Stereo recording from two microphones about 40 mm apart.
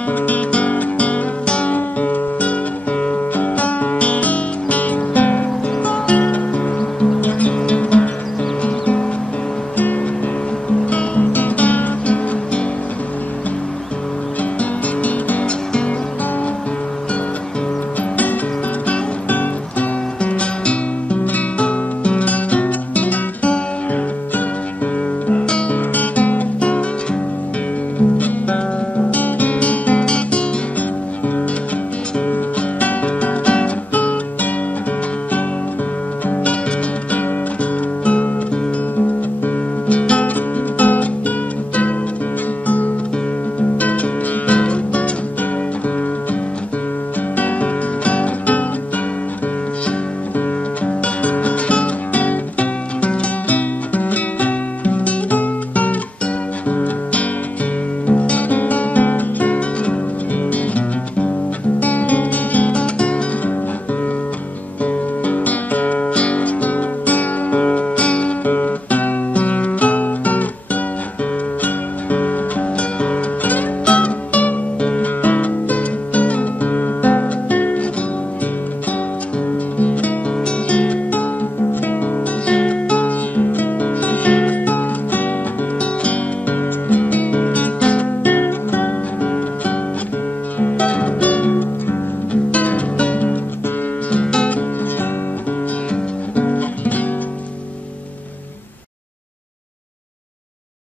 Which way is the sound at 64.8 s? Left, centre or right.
Left.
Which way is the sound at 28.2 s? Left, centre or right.
Left.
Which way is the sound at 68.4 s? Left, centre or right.
Left.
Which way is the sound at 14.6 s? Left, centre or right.
Left.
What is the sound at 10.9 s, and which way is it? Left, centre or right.
Music, left.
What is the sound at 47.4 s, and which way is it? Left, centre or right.
Music, left.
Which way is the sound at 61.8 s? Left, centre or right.
Left.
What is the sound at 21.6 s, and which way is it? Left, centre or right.
Music, left.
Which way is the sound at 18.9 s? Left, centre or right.
Left.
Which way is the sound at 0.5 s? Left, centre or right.
Left.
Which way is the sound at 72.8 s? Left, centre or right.
Left.